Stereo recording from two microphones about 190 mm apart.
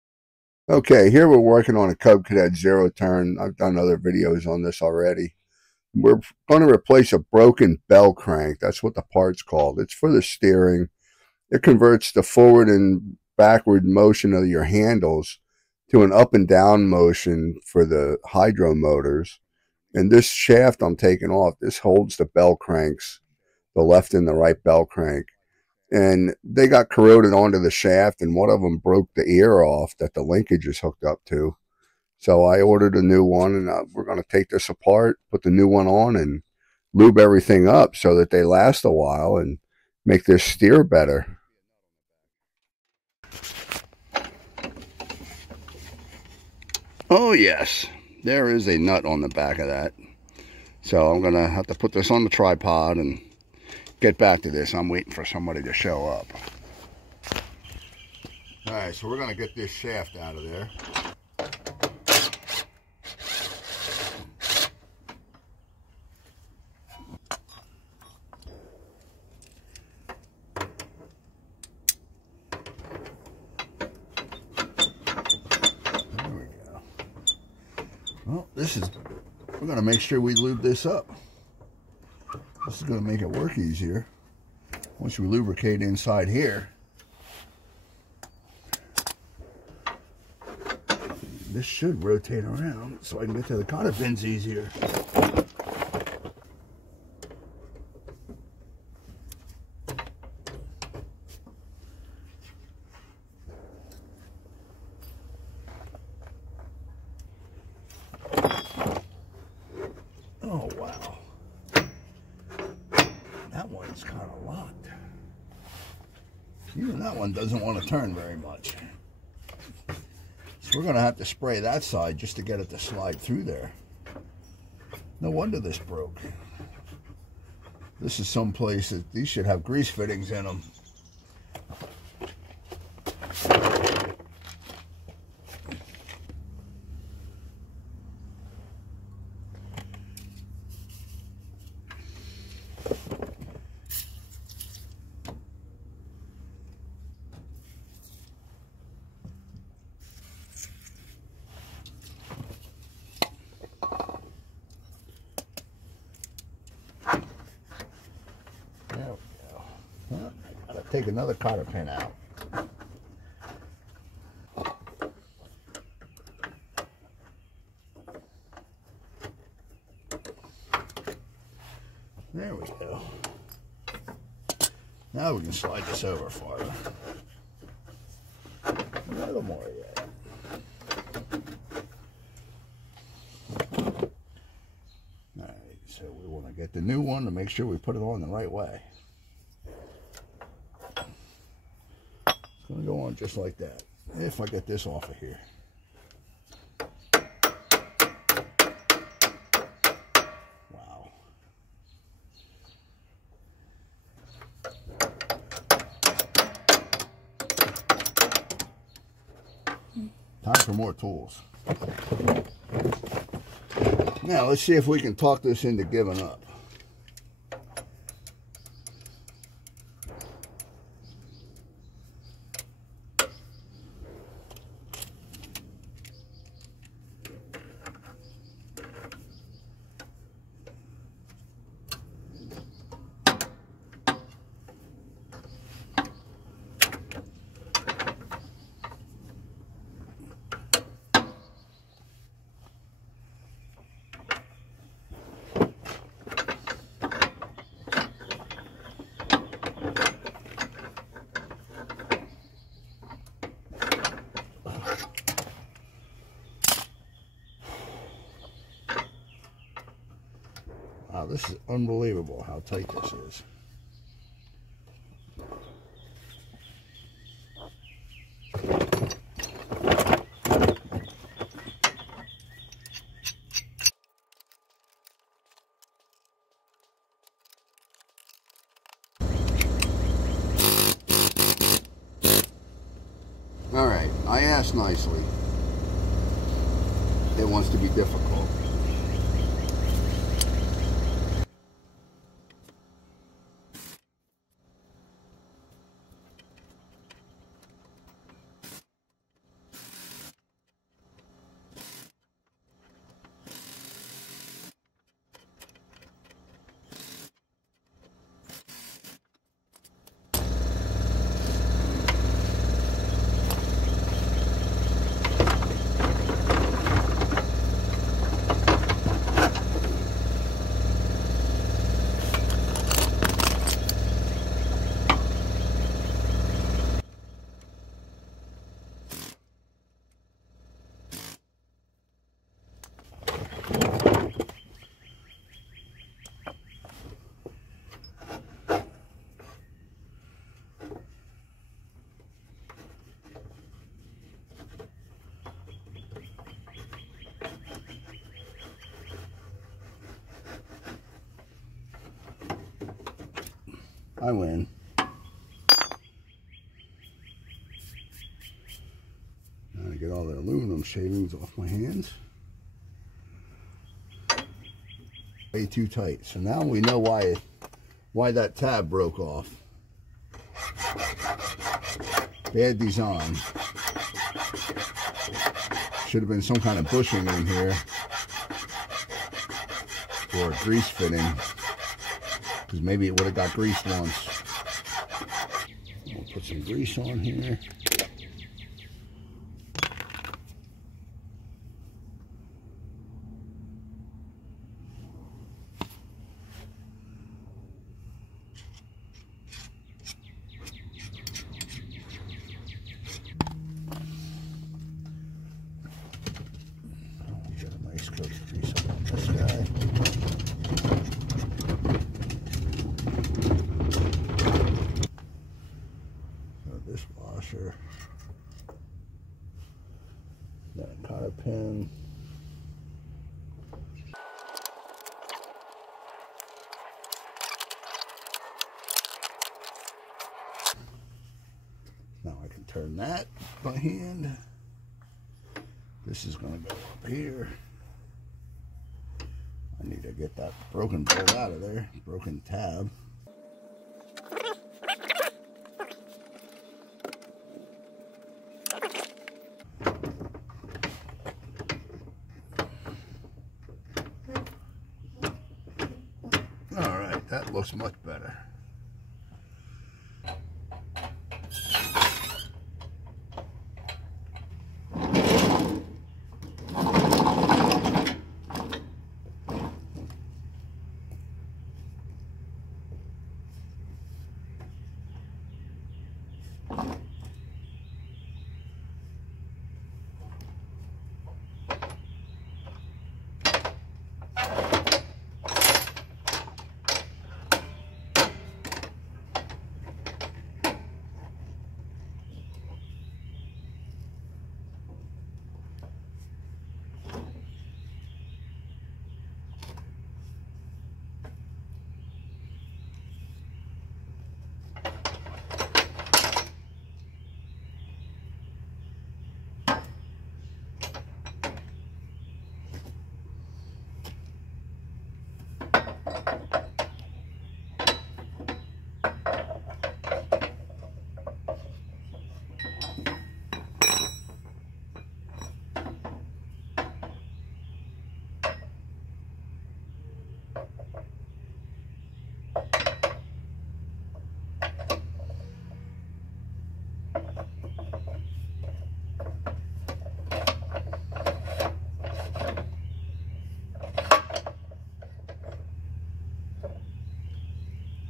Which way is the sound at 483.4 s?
15° right (ahead or behind).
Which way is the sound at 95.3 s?
20° right (ahead or behind).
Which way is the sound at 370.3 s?
5° right (ahead or behind).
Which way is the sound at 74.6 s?
15° right (ahead or behind).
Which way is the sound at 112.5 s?
10° right (ahead or behind).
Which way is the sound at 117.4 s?
15° right (ahead or behind).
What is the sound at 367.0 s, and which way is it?
Speech, 15° right (ahead or behind).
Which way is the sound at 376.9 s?
10° right (ahead or behind).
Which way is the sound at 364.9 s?
5° right (ahead or behind).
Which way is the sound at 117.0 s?
15° right (ahead or behind).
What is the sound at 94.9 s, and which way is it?
Keys jangling, 20° right (ahead or behind).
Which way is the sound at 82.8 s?
10° right (ahead or behind).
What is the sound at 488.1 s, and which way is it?
Typewriter, 5° right (ahead or behind).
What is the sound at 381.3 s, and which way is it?
Filing, 5° right (ahead or behind).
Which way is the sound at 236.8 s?
10° right (ahead or behind).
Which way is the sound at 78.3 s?
10° right (ahead or behind).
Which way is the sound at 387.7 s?
10° right (ahead or behind).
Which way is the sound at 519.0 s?
15° right (ahead or behind).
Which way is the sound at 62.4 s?
15° left (ahead or behind).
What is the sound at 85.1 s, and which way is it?
Speech, 10° right (ahead or behind).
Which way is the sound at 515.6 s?
15° right (ahead or behind).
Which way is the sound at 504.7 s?
10° right (ahead or behind).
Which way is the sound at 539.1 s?
15° right (ahead or behind).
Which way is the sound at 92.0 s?
10° right (ahead or behind).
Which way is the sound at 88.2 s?
10° right (ahead or behind).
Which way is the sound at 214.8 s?
35° right (ahead or behind).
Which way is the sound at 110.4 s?
15° right (ahead or behind).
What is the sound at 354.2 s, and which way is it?
Speech, 15° right (ahead or behind).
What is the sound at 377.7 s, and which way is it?
Filing, 5° right (ahead or behind).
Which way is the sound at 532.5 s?
15° right (ahead or behind).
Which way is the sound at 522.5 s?
20° right (ahead or behind).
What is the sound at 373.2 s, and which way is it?
Filing, 5° right (ahead or behind).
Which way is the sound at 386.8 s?
35° right (ahead or behind).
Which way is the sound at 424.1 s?
Centre (ahead or behind).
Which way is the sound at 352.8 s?
10° right (ahead or behind).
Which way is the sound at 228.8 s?
10° right (ahead or behind).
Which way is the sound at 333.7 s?
40° right (ahead or behind).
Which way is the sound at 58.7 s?
5° left (ahead or behind).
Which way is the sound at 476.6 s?
20° right (ahead or behind).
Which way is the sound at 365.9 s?
30° right (ahead or behind).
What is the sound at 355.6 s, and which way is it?
Clink, 10° right (ahead or behind).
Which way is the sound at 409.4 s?
50° right (ahead or behind).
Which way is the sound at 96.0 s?
30° right (ahead or behind).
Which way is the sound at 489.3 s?
10° right (ahead or behind).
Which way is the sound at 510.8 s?
10° right (ahead or behind).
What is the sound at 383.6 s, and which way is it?
Filing, 10° right (ahead or behind).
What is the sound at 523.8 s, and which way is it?
Glass, 25° right (ahead or behind).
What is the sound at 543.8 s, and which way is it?
Cutlery, 15° right (ahead or behind).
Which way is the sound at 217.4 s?
5° right (ahead or behind).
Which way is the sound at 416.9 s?
30° right (ahead or behind).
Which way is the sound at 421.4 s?
25° right (ahead or behind).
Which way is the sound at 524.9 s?
20° right (ahead or behind).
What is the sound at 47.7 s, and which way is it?
Speech, 30° right (ahead or behind).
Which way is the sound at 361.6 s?
20° right (ahead or behind).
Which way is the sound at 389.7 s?
25° left (ahead or behind).